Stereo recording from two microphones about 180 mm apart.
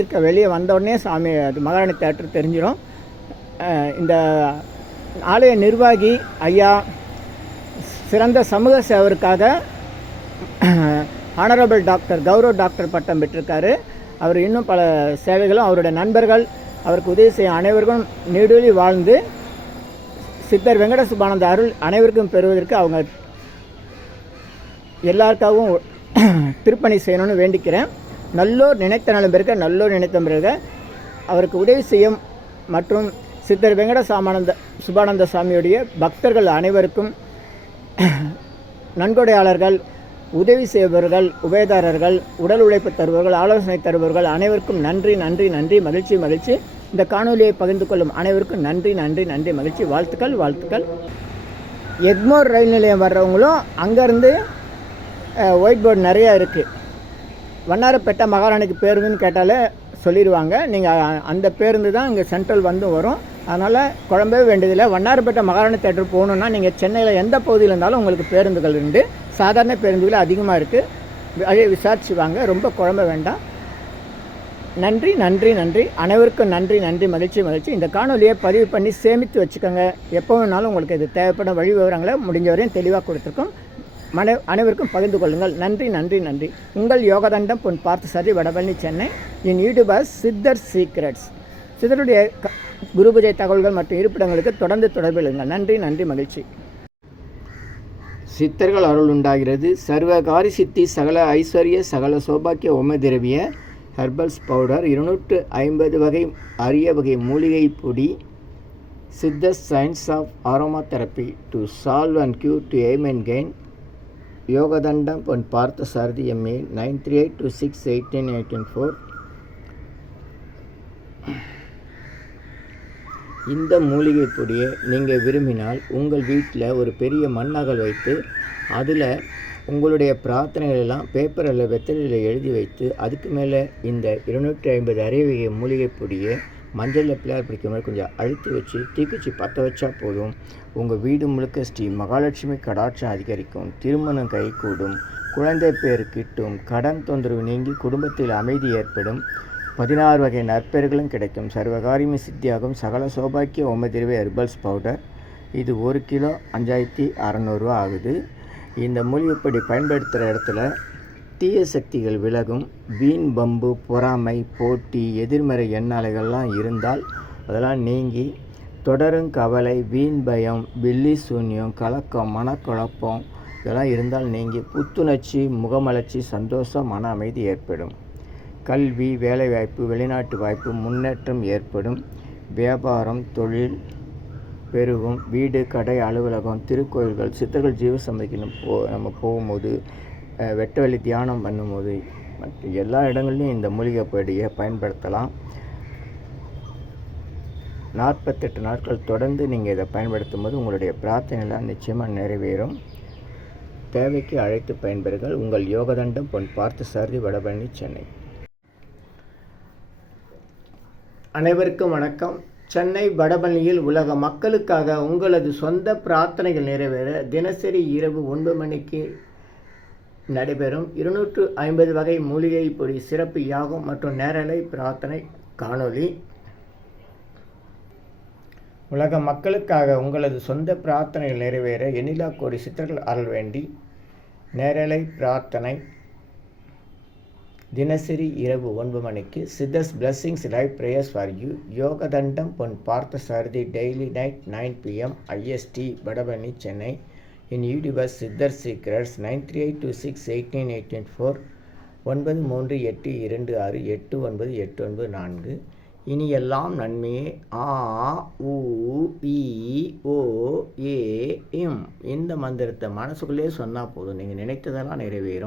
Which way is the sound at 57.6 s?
15° right (ahead or behind).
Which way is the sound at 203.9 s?
5° left (ahead or behind).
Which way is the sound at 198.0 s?
10° left (ahead or behind).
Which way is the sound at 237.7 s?
Centre (ahead or behind).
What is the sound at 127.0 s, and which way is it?
Speech, 45° right (ahead or behind).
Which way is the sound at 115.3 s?
5° left (ahead or behind).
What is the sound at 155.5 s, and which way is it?
Speech, centre (ahead or behind).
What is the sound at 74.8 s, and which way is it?
A woman's voice, 10° right (ahead or behind).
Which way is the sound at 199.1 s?
5° left (ahead or behind).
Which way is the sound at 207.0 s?
5° left (ahead or behind).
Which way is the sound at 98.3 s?
Centre (ahead or behind).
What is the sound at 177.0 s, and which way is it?
Speech, 5° left (ahead or behind).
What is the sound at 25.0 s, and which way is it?
Speech, 15° right (ahead or behind).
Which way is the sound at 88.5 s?
15° right (ahead or behind).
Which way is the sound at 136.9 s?
5° right (ahead or behind).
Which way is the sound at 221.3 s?
10° right (ahead or behind).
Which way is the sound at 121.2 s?
Centre (ahead or behind).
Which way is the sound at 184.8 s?
5° left (ahead or behind).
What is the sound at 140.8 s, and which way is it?
A man's voice, 5° left (ahead or behind).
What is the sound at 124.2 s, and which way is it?
Speech, 45° right (ahead or behind).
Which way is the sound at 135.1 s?
45° right (ahead or behind).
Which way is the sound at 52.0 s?
15° right (ahead or behind).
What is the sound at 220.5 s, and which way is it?
Speech, 10° right (ahead or behind).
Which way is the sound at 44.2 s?
15° right (ahead or behind).